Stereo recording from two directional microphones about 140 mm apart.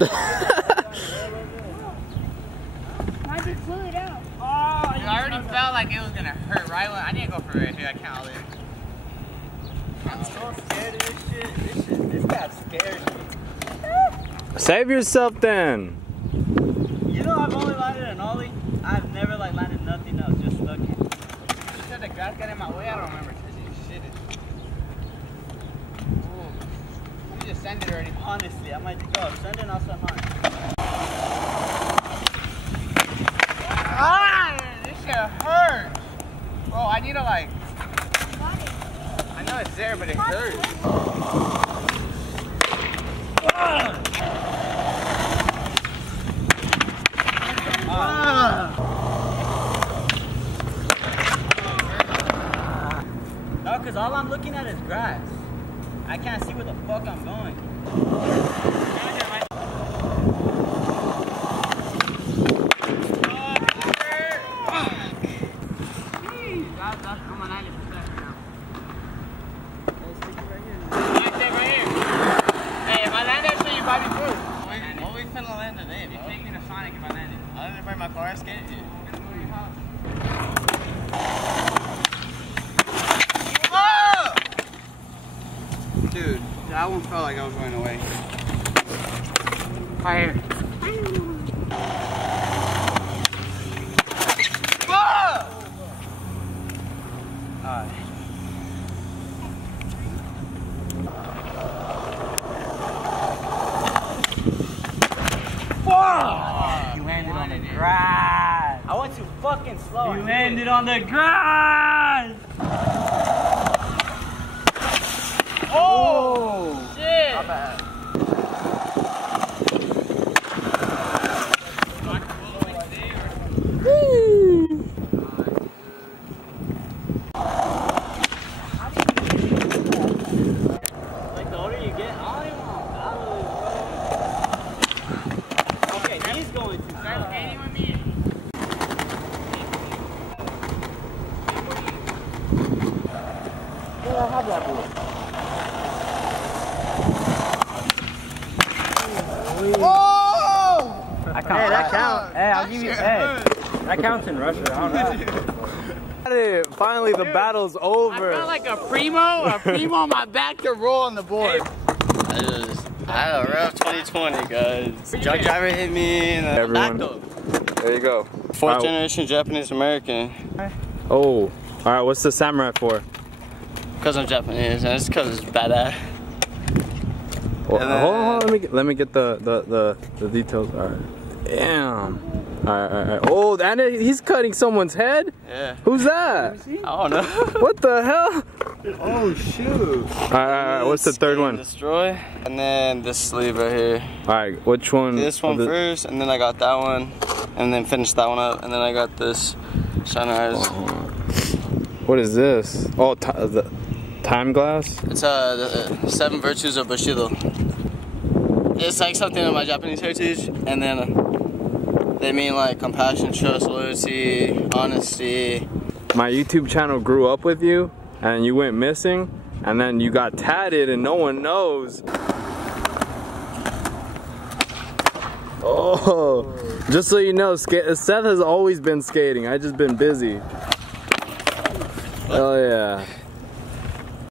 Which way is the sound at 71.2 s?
30° left (ahead or behind).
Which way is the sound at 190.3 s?
10° right (ahead or behind).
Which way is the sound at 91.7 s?
Centre (ahead or behind).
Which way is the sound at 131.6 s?
Centre (ahead or behind).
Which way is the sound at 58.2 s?
Centre (ahead or behind).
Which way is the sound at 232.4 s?
20° right (ahead or behind).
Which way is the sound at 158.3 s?
Centre (ahead or behind).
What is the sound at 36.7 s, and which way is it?
Boat, centre (ahead or behind).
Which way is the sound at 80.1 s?
15° left (ahead or behind).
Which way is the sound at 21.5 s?
5° left (ahead or behind).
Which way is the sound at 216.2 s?
20° right (ahead or behind).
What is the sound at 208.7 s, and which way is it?
Speech, centre (ahead or behind).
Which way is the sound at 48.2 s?
5° left (ahead or behind).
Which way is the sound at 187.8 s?
15° right (ahead or behind).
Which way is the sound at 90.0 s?
5° right (ahead or behind).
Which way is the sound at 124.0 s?
25° right (ahead or behind).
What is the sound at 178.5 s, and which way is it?
Speech, 20° right (ahead or behind).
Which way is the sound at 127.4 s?
Centre (ahead or behind).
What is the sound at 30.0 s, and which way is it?
Vehicle, 5° right (ahead or behind).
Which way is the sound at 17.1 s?
5° left (ahead or behind).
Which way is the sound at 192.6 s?
Centre (ahead or behind).